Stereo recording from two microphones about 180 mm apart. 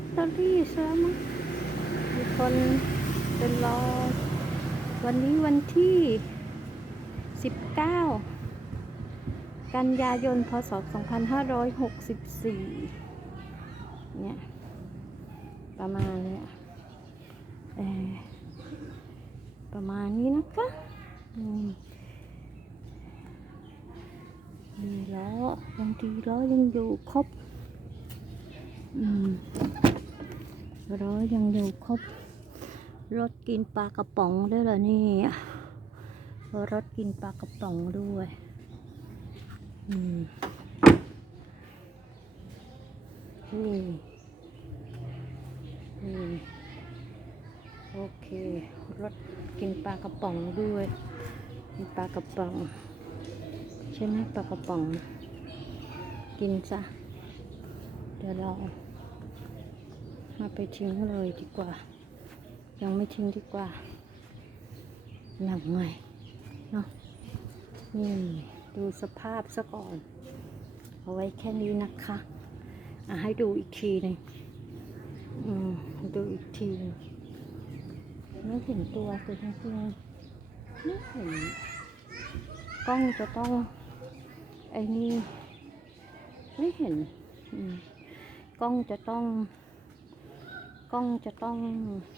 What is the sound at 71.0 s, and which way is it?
A woman's voice, 15° right (ahead or behind).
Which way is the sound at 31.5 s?
40° right (ahead or behind).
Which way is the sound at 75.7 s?
5° left (ahead or behind).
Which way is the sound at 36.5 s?
15° right (ahead or behind).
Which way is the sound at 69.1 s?
15° right (ahead or behind).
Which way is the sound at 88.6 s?
5° left (ahead or behind).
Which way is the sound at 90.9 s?
5° left (ahead or behind).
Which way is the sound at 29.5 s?
35° right (ahead or behind).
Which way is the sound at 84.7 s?
5° left (ahead or behind).